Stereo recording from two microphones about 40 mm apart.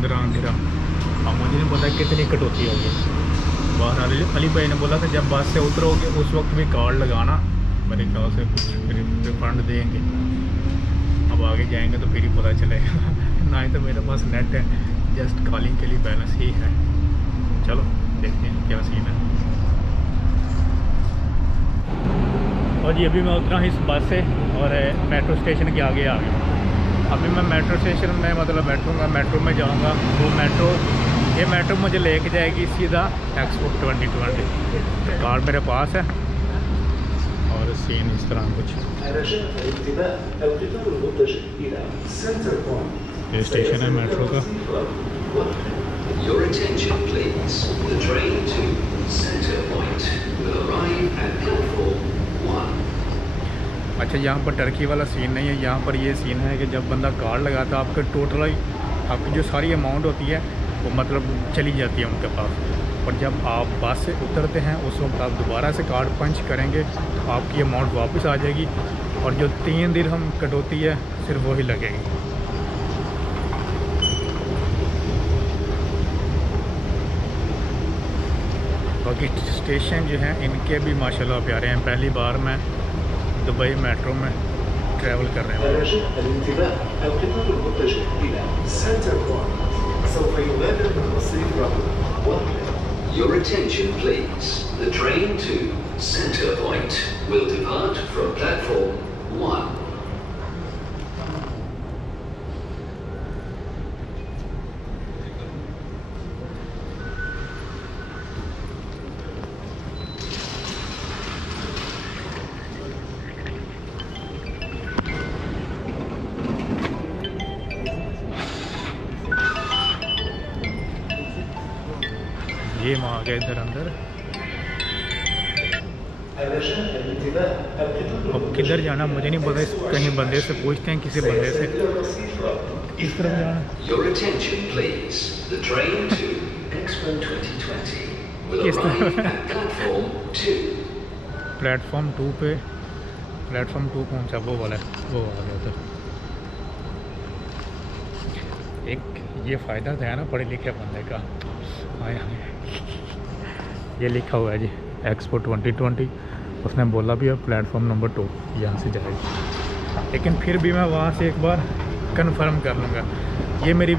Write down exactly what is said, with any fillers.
अंधेरा अंधेरा अब मुझे नहीं पता कितनी कटौती होगी। बहरहाल अली भाई ने बोला था जब बस से उतरोगे उस वक्त भी कार्ड लगाना, मेरे ख्याल से कुछ रिफंड देंगे। अब आगे जाएंगे तो फिर ही पता चलेगा। ना ही तो मेरे पास नेट है, जस्ट कॉलिंग के लिए बैलेंस ही है। चलो देखते हैं क्या सीन है। और जी अभी मैं उतरा हूँ इस बस से और मेट्रो स्टेशन के आगे आ गया। अभी मैं मेट्रो स्टेशन में मतलब बैठूँगा, मेट्रो में जाऊँगा। वो मेट्रो ये मेट्रो मुझे लेके जाएगी सीधा एक्सपो ट्वेंटी ट्वेंटी। तो कार्ड मेरे पास है और सीन इस तरह कुछ ये स्टेशन है मेट्रो का। Your attention please. The train to Center Point will arrive at platform one. अच्छा, यहाँ पर टर्की वाला सीन नहीं है। यहाँ पर ये सीन है कि जब बंदा कार्ड लगाता है आपके टोटल आपकी जो सारी अमाउंट होती है वो मतलब चली जाती है उनके पास। और जब आप बस से उतरते हैं उस वक्त आप दोबारा से कार्ड पंच करेंगे तो आपकी अमाउंट वापस आ जाएगी और जो तीन दिन हम कटौती है सिर्फ वही लगेगी। बाकी स्टेशन जो हैं इनके भी माशाल्लाह प्यारे हैं। पहली बार मैं दुबई मेट्रो में ट्रैवल कर रहे हैं। Your attention please. The train to Center Point will depart from platform one. ये हम आ गए इधर अंदर। अब किधर जाना मुझे नहीं पता, कहीं बंदे से पूछते हैं, किसी बंदे से इस तरफ जाना। किस तरफ? प्लेटफॉर्म टू पे, प्लेटफॉर्म टू कौन सा वो वाला है, वो आ गया था। एक ये फ़ायदा था ना पढ़े लिखे बंदे का। आया ये लिखा हुआ है जी एक्सपो ट्वेंटी ट्वेंटी। उसने बोला भी है प्लेटफॉर्म नंबर टू यहाँ से जाएगी, लेकिन फिर भी मैं वहाँ से एक बार कंफर्म कर लूँगा। ये मेरी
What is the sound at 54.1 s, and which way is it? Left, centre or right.
Speech, right.